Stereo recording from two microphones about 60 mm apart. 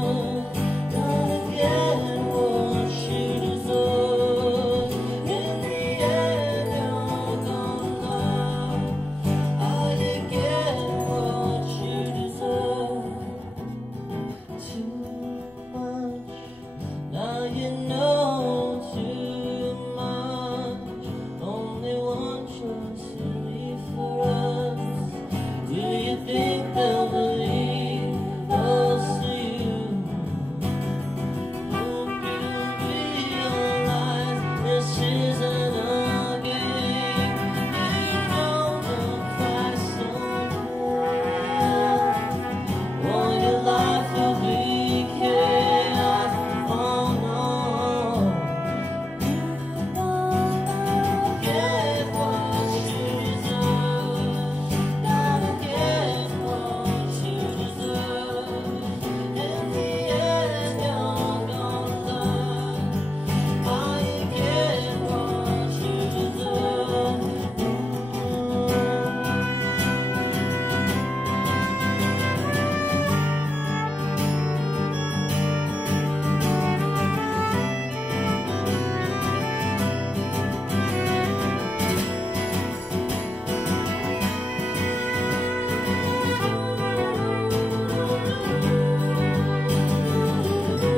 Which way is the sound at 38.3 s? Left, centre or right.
Right.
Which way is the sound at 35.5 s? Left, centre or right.
Right.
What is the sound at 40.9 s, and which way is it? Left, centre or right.
Music, right.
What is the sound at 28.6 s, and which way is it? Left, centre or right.
Music, right.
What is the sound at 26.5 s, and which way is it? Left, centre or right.
Music, right.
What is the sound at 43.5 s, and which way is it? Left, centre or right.
Music, right.